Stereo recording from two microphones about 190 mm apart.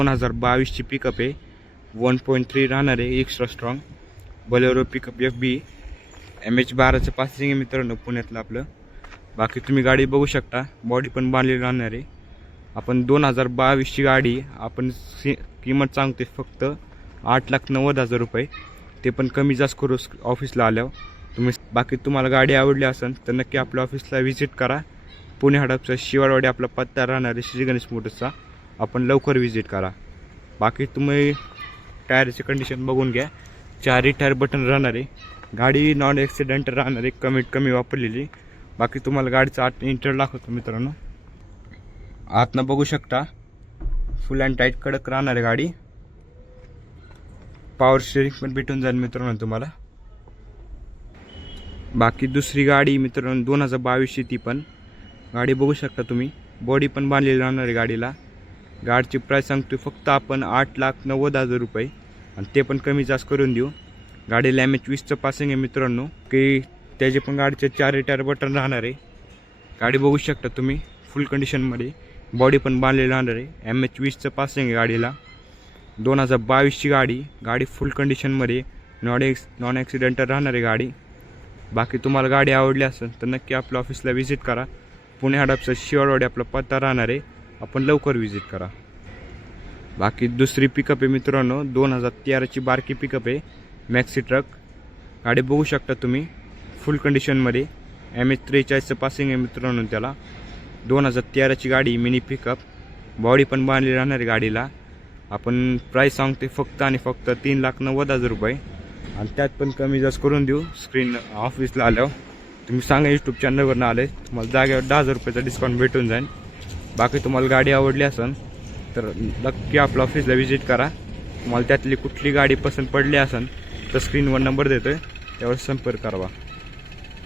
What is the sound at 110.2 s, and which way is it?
Speech, 5° left (ahead or behind).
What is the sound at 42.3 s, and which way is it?
Speech, centre (ahead or behind).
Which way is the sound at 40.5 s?
20° right (ahead or behind).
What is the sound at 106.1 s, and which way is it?
Speech, centre (ahead or behind).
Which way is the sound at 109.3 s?
20° left (ahead or behind).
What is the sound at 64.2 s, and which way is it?
Speech, centre (ahead or behind).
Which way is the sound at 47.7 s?
5° left (ahead or behind).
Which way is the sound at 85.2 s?
Centre (ahead or behind).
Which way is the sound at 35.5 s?
15° right (ahead or behind).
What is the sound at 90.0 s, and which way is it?
A man's voice, centre (ahead or behind).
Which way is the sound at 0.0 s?
Centre (ahead or behind).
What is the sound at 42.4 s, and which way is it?
A man's voice, centre (ahead or behind).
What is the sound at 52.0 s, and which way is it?
A man's voice, centre (ahead or behind).